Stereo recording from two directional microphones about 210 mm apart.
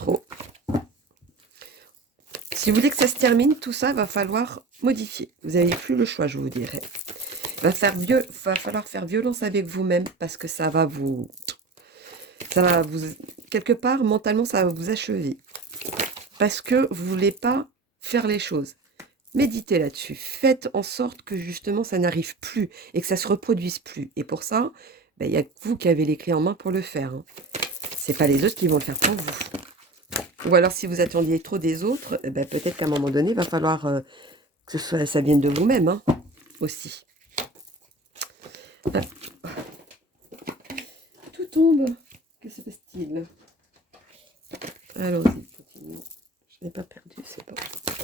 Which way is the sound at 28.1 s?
55° right (ahead or behind).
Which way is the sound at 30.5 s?
45° right (ahead or behind).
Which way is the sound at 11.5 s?
50° right (ahead or behind).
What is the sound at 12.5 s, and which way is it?
Speech, 55° right (ahead or behind).